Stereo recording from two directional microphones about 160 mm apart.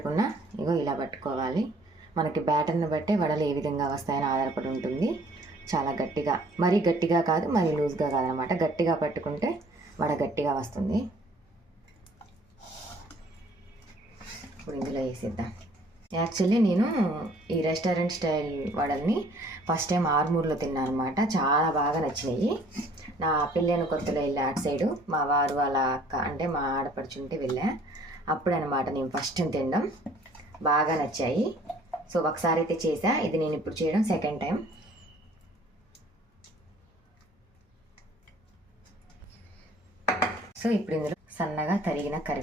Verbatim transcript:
పట్టుకున్నా ఇగో ఇలా పట్టుకోవాలి. మనకి బ్యాటర్ని బట్టే వడలు ఏ విధంగా వస్తాయని ఆధారపడి ఉంటుంది. చాలా గట్టిగా, మరీ గట్టిగా కాదు మరీ లూజ్గా కాదనమాట. గట్టిగా పట్టుకుంటే వడ గట్టిగా వస్తుంది. ఇప్పుడు ఇందులో వేసేద్దాం. యాక్చువల్లీ నేను ఈ రెస్టారెంట్ స్టైల్ వడల్ని ఫస్ట్ టైం ఆర్మూర్లో తిన్నాను అనమాట. చాలా బాగా నచ్చినాయి. నా పెళ్ళైన కొత్తలో వెళ్ళా అటు సైడు, మా వారు వాళ్ళ అక్క అంటే మా ఆడపడుచుంటే వెళ్ళా. అప్పుడనమాట నేను ఫస్ట్ టైం తినడం. బాగా నచ్చాయి. సో ఒకసారి అయితే చేసా, ఇది నేను ఇప్పుడు చేయడం సెకండ్ టైం. సో ఇప్పుడు ఇందులో సన్నగా తరిగిన కరివే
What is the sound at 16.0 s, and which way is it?
A woman's voice, 30° right (ahead or behind).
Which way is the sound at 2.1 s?
25° right (ahead or behind).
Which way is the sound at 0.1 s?
20° right (ahead or behind).